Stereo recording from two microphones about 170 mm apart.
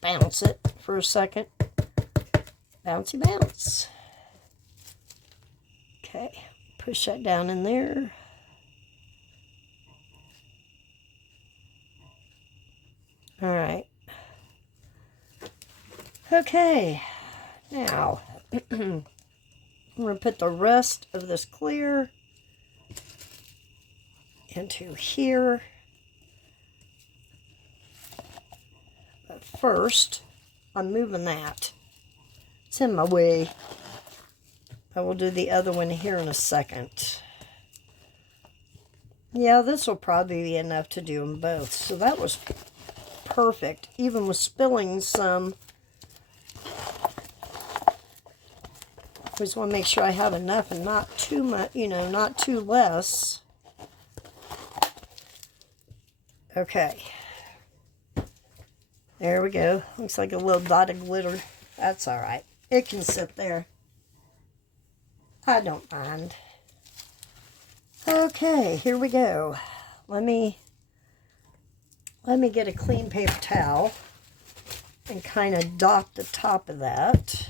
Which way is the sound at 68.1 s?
25° left (ahead or behind).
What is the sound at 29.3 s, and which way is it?
Speech, 40° left (ahead or behind).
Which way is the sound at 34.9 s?
40° left (ahead or behind).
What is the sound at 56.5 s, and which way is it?
Speech, 45° left (ahead or behind).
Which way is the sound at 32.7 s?
25° left (ahead or behind).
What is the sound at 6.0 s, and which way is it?
Speech, 40° left (ahead or behind).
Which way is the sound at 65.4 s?
40° left (ahead or behind).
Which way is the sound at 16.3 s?
40° left (ahead or behind).